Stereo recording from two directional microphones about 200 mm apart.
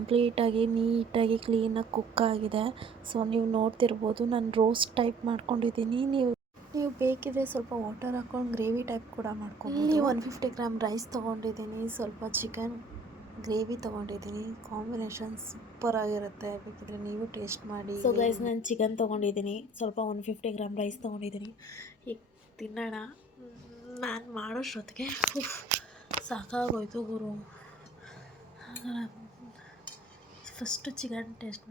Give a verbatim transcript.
ಕಂಪ್ಲೀಟಾಗಿ ನೀಟಾಗಿ ಕ್ಲೀನಾಗಿ ಕುಕ್ ಆಗಿದೆ. ಸೊ ನೀವು ನೋಡ್ತಿರ್ಬೋದು ನಾನು ರೋಸ್ಟ್ ಟೈಪ್ ಮಾಡ್ಕೊಂಡಿದ್ದೀನಿ. ನೀವು ನೀವು ಬೇಕಿದ್ರೆ ಸ್ವಲ್ಪ ವಾಟರ್ ಹಾಕೊಂಡು ಗ್ರೇವಿ ಟೈಪ್ ಕೂಡ ಮಾಡ್ಕೊಂಡು. ಇಲ್ಲಿ ಒನ್ ಫಿಫ್ಟಿ ಗ್ರಾಮ್ ರೈಸ್ ತೊಗೊಂಡಿದ್ದೀನಿ, ಸ್ವಲ್ಪ ಚಿಕನ್ ಗ್ರೇವಿ ತೊಗೊಂಡಿದ್ದೀನಿ. ಕಾಂಬಿನೇಷನ್ ಸೂಪರ್ ಆಗಿರುತ್ತೆ, ಬೇಕಿದ್ರೆ ನೀವು ಟೇಸ್ಟ್ ಮಾಡಿ. ಸೊ ಗೈಸ್ ನಾನು ಚಿಕನ್ ತೊಗೊಂಡಿದ್ದೀನಿ, ಸ್ವಲ್ಪ ಒನ್ ಫಿಫ್ಟಿ ಗ್ರಾಮ್ ರೈಸ್ ತೊಗೊಂಡಿದ್ದೀನಿ. ಈಗ ತಿನ್ನೋಣ. ನಾನು ಮಾಡೋಷ್ಟೊತ್ತಿಗೆ ಸಾಕಾಗೋಯ್ತು ಗುರು. First chicken taste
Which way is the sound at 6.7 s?
10° right (ahead or behind).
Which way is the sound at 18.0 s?
40° left (ahead or behind).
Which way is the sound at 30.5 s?
5° left (ahead or behind).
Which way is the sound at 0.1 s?
30° right (ahead or behind).